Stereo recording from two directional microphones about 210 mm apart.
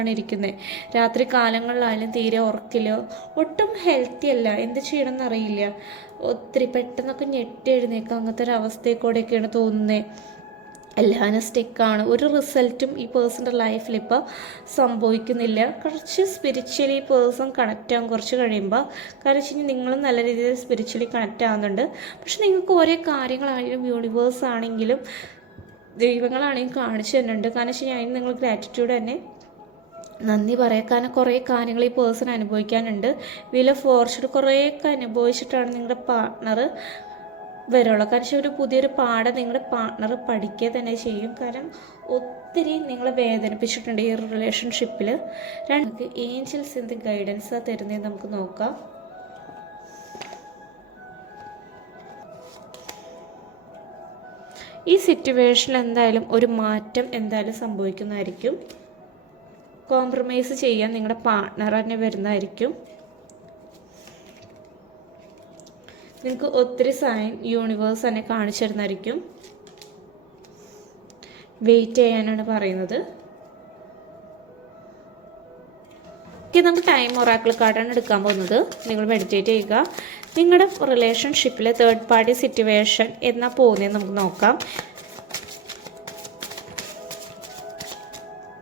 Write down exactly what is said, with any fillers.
ഇരിക്കുന്നത്. രാത്രി കാലങ്ങളിലായാലും തീരെ ഉറക്കില്ല, ഒട്ടും ഹെൽത്തി അല്ല, എന്ത് ചെയ്യണമെന്ന് അറിയില്ല. ഒത്തിരി പെട്ടെന്നൊക്കെ ഞെട്ടി എഴുന്നേക്കുക, അങ്ങനത്തെ ഒരു അവസ്ഥയിൽ കൂടെയൊക്കെയാണ് തോന്നുന്നത്. എല്ലാവരും സ്റ്റിക്കാണ്, ഒരു റിസൾട്ടും ഈ പേഴ്സൻ്റെ ലൈഫിൽ ഇപ്പോൾ സംഭവിക്കുന്നില്ല. കുറച്ച് സ്പിരിച്വലി പേഴ്സൺ കണക്റ്റ് ആകും കുറച്ച് കഴിയുമ്പോൾ. കാരണം വെച്ച് കഴിഞ്ഞാൽ നിങ്ങളും നല്ല രീതിയിൽ സ്പിരിച്വലി കണക്റ്റ് ആകുന്നുണ്ട്. പക്ഷെ നിങ്ങൾക്ക് ഓരോ കാര്യങ്ങളാണെങ്കിലും യൂണിവേഴ്സ് ആണെങ്കിലും ദൈവങ്ങളാണെങ്കിലും കാണിച്ചു തരുന്നുണ്ട്. കാരണം വെച്ച് കഴിഞ്ഞാൽ അതിന് നിങ്ങൾ ഗ്രാറ്റിറ്റ്യൂഡ് തന്നെ നന്ദി പറയാം. കാരണം കുറേ കാര്യങ്ങൾ ഈ പേഴ്സൺ അനുഭവിക്കാനുണ്ട്. വില ഫോർച്യൂൺ കുറേയൊക്കെ അനുഭവിച്ചിട്ടാണ് നിങ്ങളുടെ പാർട്ട്ണർ വരുള്ളൂ. കാരണം ഒരു പുതിയൊരു പാഠം നിങ്ങളുടെ പാർട്ട്ണർ പഠിക്കുക തന്നെ ചെയ്യും. കാരണം ഒത്തിരി നിങ്ങളെ വേദനിപ്പിച്ചിട്ടുണ്ട് ഈ റിലേഷൻഷിപ്പിൽ. രണ്ട് ഏഞ്ചൽസ് എന്ത് ഗൈഡൻസാണ് തരുന്നത് നമുക്ക് നോക്കാം. ഈ സിറ്റുവേഷനിൽ എന്തായാലും ഒരു മാറ്റം എന്തായാലും സംഭവിക്കുന്നതായിരിക്കും. കോംപ്രമൈസ് ചെയ്യാൻ നിങ്ങളുടെ പാർട്ട്ണർ തന്നെ വരുന്നതായിരിക്കും. നിങ്ങൾക്ക് ഒത്തിരി സൈൻ യൂണിവേഴ്സ് തന്നെ കാണിച്ചു തരുന്നതായിരിക്കും. വെയിറ്റ് ചെയ്യാനാണ് പറയുന്നത്. ഓക്കെ, നമുക്ക് ടൈം ഒറാക്കിൾ കാർഡാണ് എടുക്കാൻ പോകുന്നത്. നിങ്ങൾ മെഡിറ്റേറ്റ് ചെയ്യുക. നിങ്ങളുടെ റിലേഷൻഷിപ്പിൽ തേർഡ് പാർട്ടി സിറ്റുവേഷൻ എന്നാ പോകുന്നത് നമുക്ക് നോക്കാം.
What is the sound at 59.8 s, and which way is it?
A woman's voice, 55° right (ahead or behind).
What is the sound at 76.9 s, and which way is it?
Speech, 45° right (ahead or behind).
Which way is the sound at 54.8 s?
55° right (ahead or behind).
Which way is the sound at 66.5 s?
55° right (ahead or behind).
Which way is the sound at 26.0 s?
55° right (ahead or behind).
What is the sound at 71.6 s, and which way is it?
Speech, 50° right (ahead or behind).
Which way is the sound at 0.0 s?
55° right (ahead or behind).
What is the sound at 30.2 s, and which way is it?
A woman's voice, 55° right (ahead or behind).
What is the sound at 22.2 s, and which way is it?
A woman's voice, 55° right (ahead or behind).